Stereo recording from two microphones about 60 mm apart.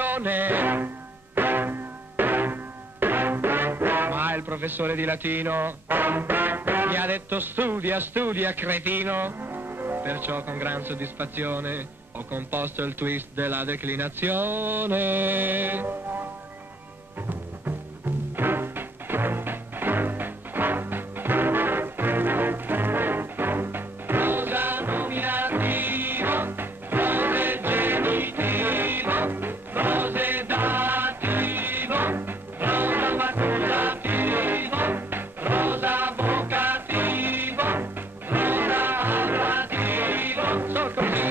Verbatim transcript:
Ma il professore di latino mi ha detto studia, studia, cretino. Perciò con gran soddisfazione ho composto il twist della declinazione. Cosa nominativo, prose genitivo, prose dativo, prosa accusativo, prosa vocativo, prosa ablativo. So così.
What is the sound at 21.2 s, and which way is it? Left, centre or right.
Music, right.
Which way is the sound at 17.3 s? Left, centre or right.
Right.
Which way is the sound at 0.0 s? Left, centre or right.
Right.